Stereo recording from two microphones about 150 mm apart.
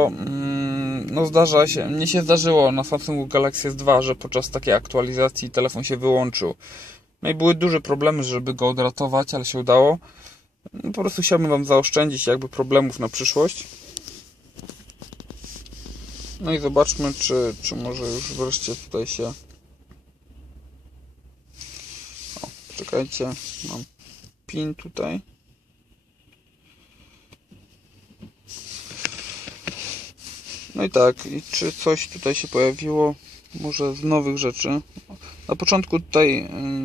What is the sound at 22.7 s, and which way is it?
Speech, 15° right (ahead or behind).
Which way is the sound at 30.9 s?
15° right (ahead or behind).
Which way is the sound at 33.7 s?
35° right (ahead or behind).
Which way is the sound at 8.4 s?
20° right (ahead or behind).